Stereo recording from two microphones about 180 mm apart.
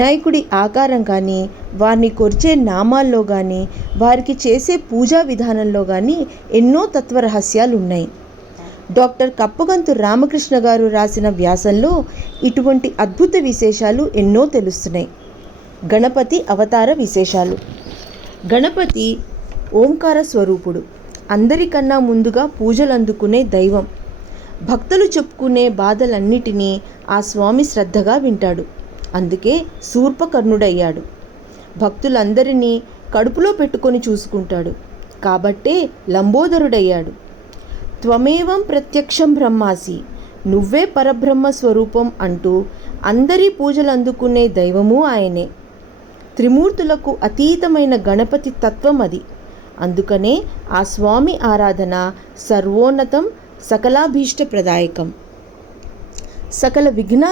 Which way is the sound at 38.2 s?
20° right (ahead or behind).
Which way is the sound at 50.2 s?
20° right (ahead or behind).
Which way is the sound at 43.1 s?
20° right (ahead or behind).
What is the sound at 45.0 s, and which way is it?
A woman's voice, 20° right (ahead or behind).